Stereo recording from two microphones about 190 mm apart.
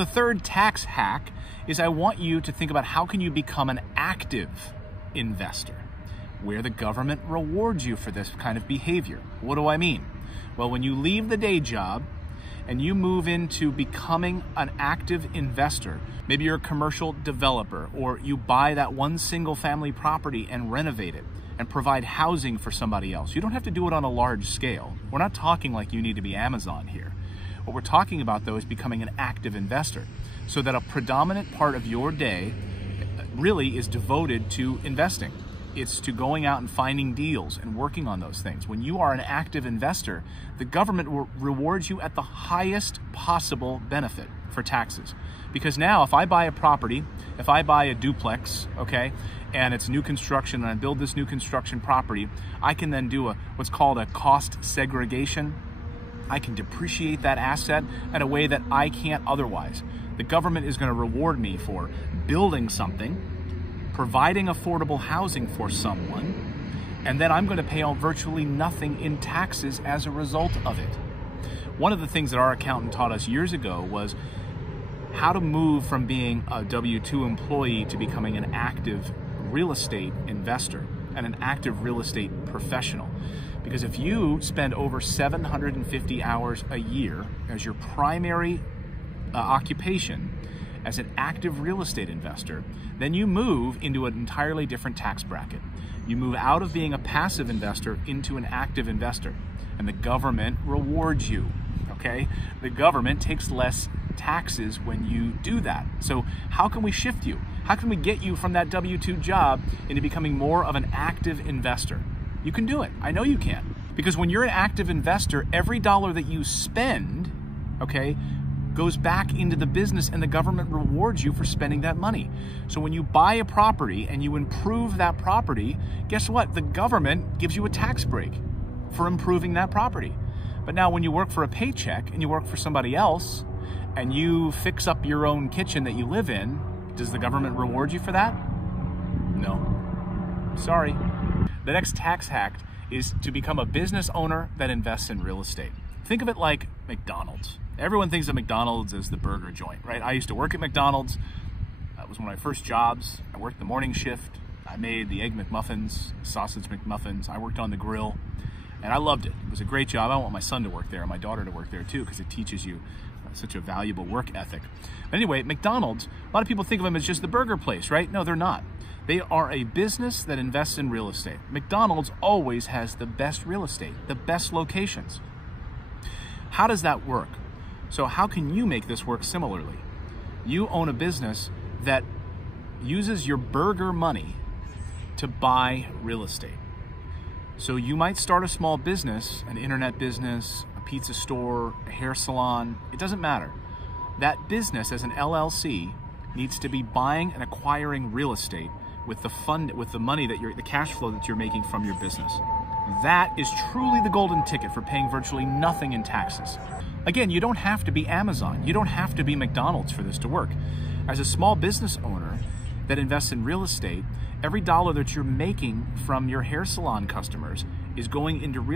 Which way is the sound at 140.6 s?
10° right (ahead or behind).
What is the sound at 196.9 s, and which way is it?
Speech, 5° right (ahead or behind).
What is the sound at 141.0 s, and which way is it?
Vehicle, 15° left (ahead or behind).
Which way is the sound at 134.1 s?
10° right (ahead or behind).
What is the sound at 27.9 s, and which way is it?
Speech, 5° right (ahead or behind).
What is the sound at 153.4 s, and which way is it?
Speech, 5° right (ahead or behind).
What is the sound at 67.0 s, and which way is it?
Speech, 5° right (ahead or behind).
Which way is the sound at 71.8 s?
5° right (ahead or behind).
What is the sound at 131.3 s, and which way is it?
Speech, 5° right (ahead or behind).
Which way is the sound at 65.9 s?
55° right (ahead or behind).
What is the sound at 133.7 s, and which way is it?
Vehicle, 5° right (ahead or behind).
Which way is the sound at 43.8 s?
5° right (ahead or behind).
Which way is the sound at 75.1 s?
5° right (ahead or behind).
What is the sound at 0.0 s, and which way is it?
Speech, 5° right (ahead or behind).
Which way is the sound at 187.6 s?
5° right (ahead or behind).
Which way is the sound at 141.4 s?
5° right (ahead or behind).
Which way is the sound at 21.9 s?
5° right (ahead or behind).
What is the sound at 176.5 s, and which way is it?
Speech, 5° right (ahead or behind).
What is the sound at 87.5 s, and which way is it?
Speech, 5° right (ahead or behind).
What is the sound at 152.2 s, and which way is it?
Speech, 5° right (ahead or behind).